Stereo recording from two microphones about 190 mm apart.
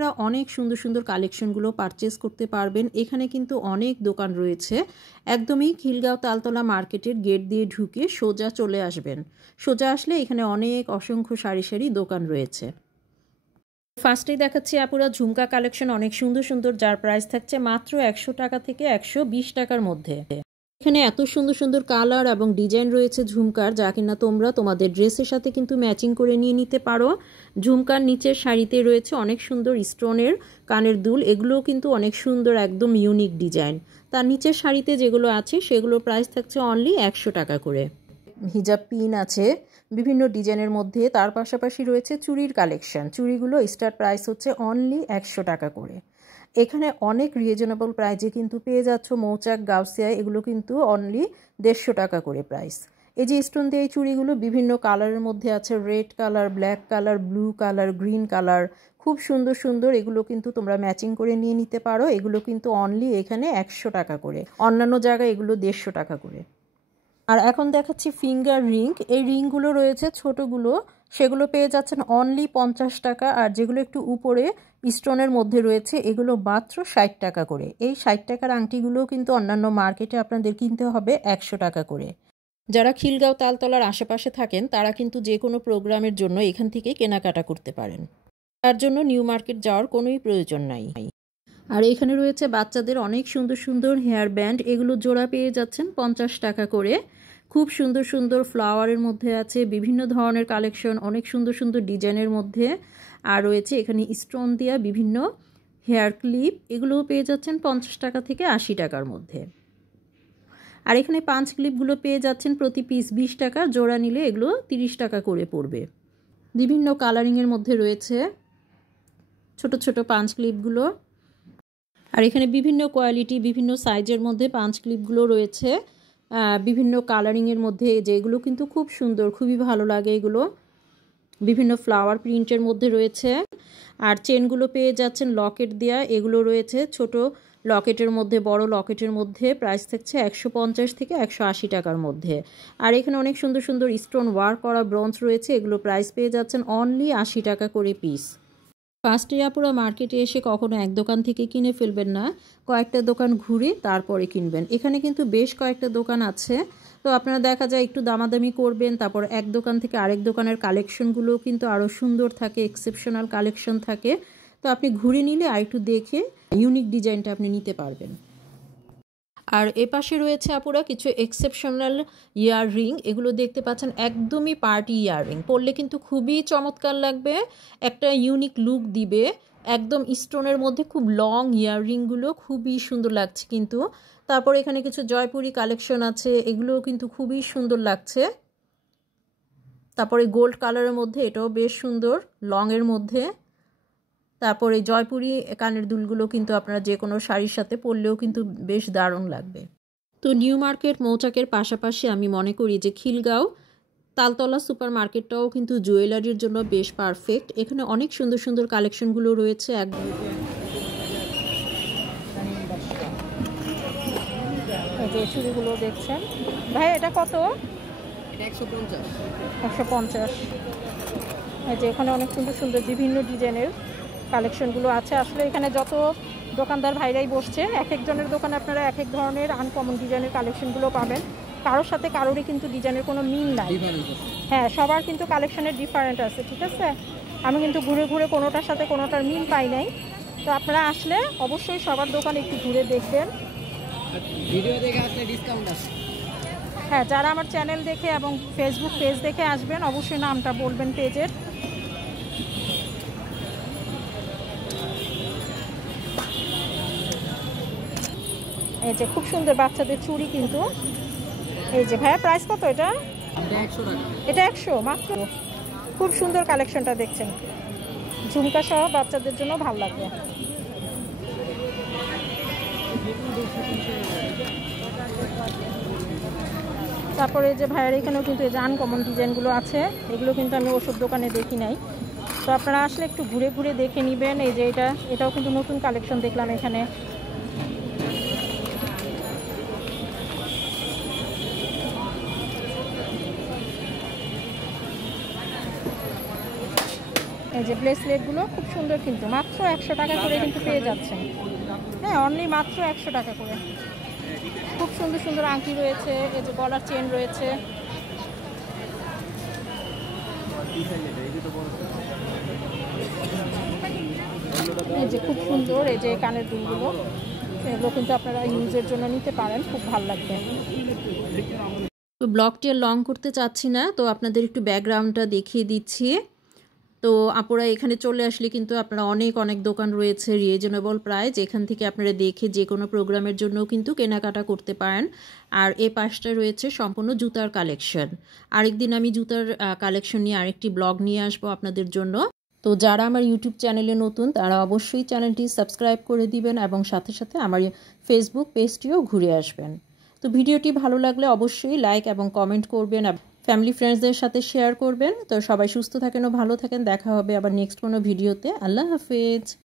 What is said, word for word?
অনেক সুন্দর সুন্দর কালেকশনগুলো পারচেজ করতে পারবেন। এখানে কিন্তু অনেক দোকান রয়েছে, একদমই খিলগাঁও তালতলা মার্কেটের গেট দিয়ে ঢুকে সোজা চলে আসবেন। সোজা আসলে এখানে অনেক অসংখ্য সারি সারি দোকান রয়েছে। ফার্স্টেই দেখাচ্ছি আপুরা ঝুমকা কালেকশন, অনেক সুন্দর সুন্দর, যার প্রাইস থাকছে মাত্র একশো টাকা থেকে একশো বিশ টাকার মধ্যে। এখানে এত সুন্দর সুন্দর কালার এবং ডিজাইন রয়েছে ঝুমকার, যা কিনা তোমরা তোমাদের ড্রেসের সাথে কিন্তু ম্যাচিং করে নিয়ে নিতে পারো। ঝুমকার নিচের শাড়িতে রয়েছে অনেক সুন্দর স্টোনের কানের দুল, এগুলোও কিন্তু অনেক সুন্দর, একদম ইউনিক ডিজাইন। তার নিচের শাড়িতে যেগুলো আছে সেগুলোর প্রাইস থাকছে অনলি একশো টাকা করে। হিজাব পিন আছে বিভিন্ন ডিজাইনের মধ্যে, তার পাশাপাশি রয়েছে চুড়ির কালেকশন। চুড়িগুলো স্টার্ট প্রাইস হচ্ছে অনলি একশো টাকা করে। এখানে অনেক রিজনেবল প্রাইসে কিন্তু পেয়ে যাচ্ছ মৌচাক, গাউসিয়া, এগুলো কিন্তু অনলি দেড়শো টাকা করে প্রাইস। এই যে স্টোন দিয়ে এই চুড়িগুলো বিভিন্ন কালারের মধ্যে আছে, red colour, black colour, blue colour, green colour, খুব সুন্দর সুন্দর। এগুলো কিন্তু তোমরা ম্যাচিং করে নিয়ে নিতে পারো। এগুলো কিন্তু অনলি এখানে একশো টাকা করে, অন্যান্য জায়গায় এগুলো দেড়শো টাকা করে। আর এখন দেখাচ্ছি ফিঙ্গার রিং। এই রিংগুলো রয়েছে ছোটোগুলো, সেগুলো পেয়ে যাচ্ছেন অনলি পঞ্চাশ টাকা। আর যেগুলো একটু উপরে স্টোনের মধ্যে রয়েছে এগুলো মাত্র ষাট টাকা করে। এই ষাট টাকার আংটিগুলোও কিন্তু অন্যান্য মার্কেটে আপনাদের কিনতে হবে একশো টাকা করে। যারা খিলগাঁও তালতলার আশেপাশে থাকেন তারা কিন্তু যে কোনো প্রোগ্রামের জন্য এখান থেকে কেনাকাটা করতে পারেন, তার জন্য নিউ মার্কেট যাওয়ার কোনোই প্রয়োজন নাই। আর এখানে রয়েছে বাচ্চাদের অনেক সুন্দর সুন্দর হেয়ার ব্যান্ড, এগুলো জোড়া পেয়ে যাচ্ছেন পঞ্চাশ টাকা করে। খুব সুন্দর সুন্দর ফ্লাওয়ারের মধ্যে আছে, বিভিন্ন ধরনের কালেকশন, অনেক সুন্দর সুন্দর ডিজাইনের মধ্যে। আর রয়েছে এখানে স্টোন দেওয়া বিভিন্ন হেয়ার ক্লিপ, এগুলোও পেয়ে যাচ্ছেন পঞ্চাশ টাকা থেকে আশি টাকার মধ্যে। আর এখানে পাঁচ ক্লিপগুলো পেয়ে যাচ্ছেন প্রতি পিস বিশ টাকা, জোড়া নিলে এগুলো তিরিশ টাকা করে পড়বে। বিভিন্ন কালারিংয়ের মধ্যে রয়েছে ছোট ছোট পাঁচ ক্লিপগুলো। আর এখানে বিভিন্ন কোয়ালিটি, বিভিন্ন সাইজের মধ্যে পাঁচ ক্লিপগুলো রয়েছে, বিভিন্ন কালারিংয়ের মধ্যে, যেগুলো কিন্তু খুব সুন্দর, খুবই ভালো লাগে। এগুলো বিভিন্ন ফ্লাওয়ার প্রিন্টের মধ্যে রয়েছে। আর চেনগুলো পেয়ে যাচ্ছেন লকেট দেওয়া, এগুলো রয়েছে ছোট লকেটের মধ্যে, বড় লকেটের মধ্যে। প্রাইস থাকছে একশো পঞ্চাশ থেকে একশো আশি টাকার মধ্যে। আর এখানে অনেক সুন্দর সুন্দর স্টোন ওয়ার্ক করা ব্রঞ্জ রয়েছে, এগুলো প্রাইস পেয়ে যাচ্ছেন অনলি আশি টাকা করে পিস। ফার্স্টে আপুরা মার্কেটে এসে কখনো এক দোকান থেকে কিনে ফেলবেন না, কয়েকটা দোকান ঘুরে তারপরে কিনবেন। এখানে কিন্তু বেশ কয়েকটা দোকান আছে, তো আপনারা দেখা যায় একটু দামাদামি করবেন, তারপর এক দোকান থেকে আরেক দোকানের কালেকশনগুলোও কিন্তু আরও সুন্দর থাকে, এক্সেপশনাল কালেকশন থাকে। তো আপনি ঘুরে নিলে আর একটু দেখে ইউনিক ডিজাইনটা আপনি নিতে পারবেন। আর এপাশে রয়েছে আপুরা কিছু এক্সেপশনাল ইয়াররিং, এগুলো দেখতে পাচ্ছেন একদমই পার্টি ইয়াররিং, পরলে কিন্তু খুবই চমৎকার লাগবে, একটা ইউনিক লুক দিবে। একদম স্টোনের মধ্যে খুব লং ইয়াররিংগুলো খুবই সুন্দর লাগছে কিন্তু। তারপর এখানে কিছু জয়পুরি কালেকশন আছে, এগুলোও কিন্তু খুবই সুন্দর লাগছে। তারপরে গোল্ড কালারের মধ্যে এটাও বেশ সুন্দর, লংয়ের মধ্যে। তারপরে জয়পুরি কানের দুলগুলো কিন্তু আপনারা যে কোনো শাড়ির সাথে পরলেও কিন্তু বেশ দারুণ লাগবে। তো নিউ মার্কেট মৌচাকের পাশাপাশি আমি মনে করি যে খিলগাঁও তালতলা সুপার মার্কেটটাও কিন্তু জুয়েলারির জন্য বেশ পারফেক্ট। এখানে অনেক সুন্দর সুন্দর কালেকশনগুলো রয়েছে। একদম যে চুড়িগুলো দেখছেন ভাই, এটা কত? একশো পঞ্চাশ একশো পঞ্চাশ এই যে এখানে অনেক সুন্দর সুন্দর বিভিন্ন ডিজাইনের কালেকশনগুলো আছে। আসলে এখানে যত দোকানদার ভাইরাই বসছে, এক একজনের দোকানে আপনারা এক এক ধরনের আনকমন ডিজাইনের কালেকশনগুলো পাবেন। কারোর সাথে কারোরই কিন্তু ডিজাইনের কোনো মিল নাই। হ্যাঁ, সবার কিন্তু কালেকশনের ডিফারেন্ট আছে, ঠিক আছে। আমি কিন্তু ঘুরে ঘুরে কোনোটার সাথে কোনোটার মিল পাই নাই। তো আপনারা আসলে অবশ্যই সবার দোকানে একটু ঘুরে দেখবেন। ভিডিও দেখে আসলে ডিসকাউন্ট আছে। হ্যাঁ, যারা আমার চ্যানেল দেখে এবং ফেসবুক পেজ দেখে আসবেন অবশ্যই নামটা বলবেন পেজের। এই যে খুব সুন্দর বাচ্চাদের চুড়ি কিন্তু। এই যে ভাইয়া প্রাইস কত এটা? এটা একশো মাত্র। খুব সুন্দর কালেকশনটা দেখছেন, ঝুমকা সহ বাচ্চাদের জন্য ভালো লাগবে। তারপরে যে ভাইয়ার এখানেও কিন্তু এই যে আনকমন ডিজাইনগুলো আছে, এগুলো কিন্তু আমি ওষুধ দোকানে দেখি নাই। তো আপনারা আসলে একটু ঘুরে ঘুরে দেখে নেবেন। এই যে এটা এটাও কিন্তু নতুন কালেকশন দেখলাম এখানে। এই যে ব্রেসলেটগুলো খুব সুন্দর কিন্তু, মাত্র একশো টাকা করে কিন্তু পেয়ে যাচ্ছেন। হ্যাঁ, অনলি মাত্র একশো টাকা করে। খুব সুন্দর সুন্দর আংটি রয়েছে, এই যে গলার চেন রয়েছে। এই যে খুব সুন্দর এই যে কানের দুলগুলো, এগুলো কিন্তু আপনারা ইউজের জন্য নিতে পারেন, খুব ভালো লাগবে। তো ব্লগটি আর লং করতে চাচ্ছি না, তো আপনাদের একটু ব্যাকগ্রাউন্ডটা দেখিয়ে দিচ্ছি। তো আপনারা এখানে চলে আসলে কিন্তু আপনারা অনেক অনেক দোকান রয়েছে রিজনেবল প্রাইস, এখান থেকে আপনারা দেখে যে কোনো প্রোগ্রামের জন্য কিন্তু কেনাকাটা করতে পারেন। আর এই পাশটা রয়েছে সম্পূর্ণ জুতার কালেকশন। আরেকদিন আমি জুতার কালেকশন নিয়ে আরেকটি ব্লগ নিয়ে আসবো আপনাদের জন্য। তো যারা আমার ইউটিউব চ্যানেলে নতুন তারা অবশ্যই চ্যানেলটি সাবস্ক্রাইব করে দিবেন এবং সাথে সাথে আমার ফেসবুক পেজটিও ঘুরে আসবেন। তো ভিডিওটি ভালো লাগলে অবশ্যই লাইক এবং কমেন্ট করবেন, ফ্যামিলি ফ্রেন্ডসদের সাথে শেয়ার করবেন। তো সবাই সুস্থ থাকেন ও ভালো থাকেন। দেখা হবে আবার নেক্সট কোনো ভিডিওতে। আল্লাহ হাফেজ।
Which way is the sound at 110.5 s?
15° right (ahead or behind).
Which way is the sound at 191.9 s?
10° right (ahead or behind).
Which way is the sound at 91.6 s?
20° right (ahead or behind).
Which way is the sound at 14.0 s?
40° right (ahead or behind).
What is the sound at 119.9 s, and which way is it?
A woman's voice, 25° right (ahead or behind).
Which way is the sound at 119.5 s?
15° right (ahead or behind).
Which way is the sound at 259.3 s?
Centre (ahead or behind).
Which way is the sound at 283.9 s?
5° right (ahead or behind).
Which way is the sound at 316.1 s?
Centre (ahead or behind).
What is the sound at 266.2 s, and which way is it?
Speech, centre (ahead or behind).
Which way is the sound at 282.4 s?
5° right (ahead or behind).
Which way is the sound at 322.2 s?
30° right (ahead or behind).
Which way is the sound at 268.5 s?
5° right (ahead or behind).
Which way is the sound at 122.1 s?
45° right (ahead or behind).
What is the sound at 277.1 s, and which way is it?
Speech, centre (ahead or behind).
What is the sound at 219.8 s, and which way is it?
Speech, 5° right (ahead or behind).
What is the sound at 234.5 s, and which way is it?
Speech, 5° left (ahead or behind).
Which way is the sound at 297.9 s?
5° right (ahead or behind).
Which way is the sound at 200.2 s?
35° right (ahead or behind).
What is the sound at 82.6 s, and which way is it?
Speech, 40° right (ahead or behind).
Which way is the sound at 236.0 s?
5° right (ahead or behind).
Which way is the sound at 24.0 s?
15° right (ahead or behind).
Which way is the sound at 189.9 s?
15° right (ahead or behind).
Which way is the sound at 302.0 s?
Centre (ahead or behind).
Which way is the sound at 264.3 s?
Centre (ahead or behind).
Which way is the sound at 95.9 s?
10° right (ahead or behind).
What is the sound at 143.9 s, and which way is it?
A woman's voice, 10° right (ahead or behind).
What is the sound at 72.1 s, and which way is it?
A woman's voice, 15° right (ahead or behind).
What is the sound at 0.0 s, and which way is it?
Speech, 15° right (ahead or behind).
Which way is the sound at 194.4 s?
15° right (ahead or behind).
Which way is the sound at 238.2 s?
Centre (ahead or behind).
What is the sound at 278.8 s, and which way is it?
Speech, 5° right (ahead or behind).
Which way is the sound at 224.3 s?
10° right (ahead or behind).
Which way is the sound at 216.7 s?
5° left (ahead or behind).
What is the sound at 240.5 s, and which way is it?
A woman's voice, centre (ahead or behind).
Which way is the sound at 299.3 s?
Centre (ahead or behind).